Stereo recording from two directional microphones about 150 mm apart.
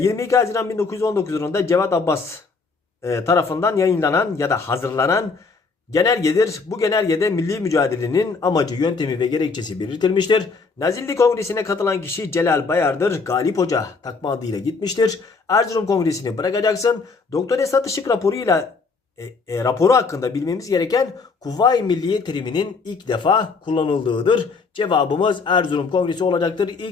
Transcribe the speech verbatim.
yirmi iki Haziran bin dokuz yüz on dokuz yılında Cevat Abbas e, tarafından yayınlanan ya da hazırlanan genelgedir. Bu genelgede milli mücadelenin amacı, yöntemi ve gerekçesi belirtilmiştir. Nazilli Kongresi'ne katılan kişi Celal Bayar'dır. Galip Hoca takma adıyla gitmiştir. Erzurum Kongresi'ni bırakacaksın. Doktor Esat Işık raporuyla e, e, raporu hakkında bilmemiz gereken Kuvayi Milliye teriminin ilk defa kullanıldığıdır. Cevabımız Erzurum Kongresi olacaktır. İlk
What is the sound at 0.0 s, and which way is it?
A man's voice, 20° left (ahead or behind).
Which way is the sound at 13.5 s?
25° left (ahead or behind).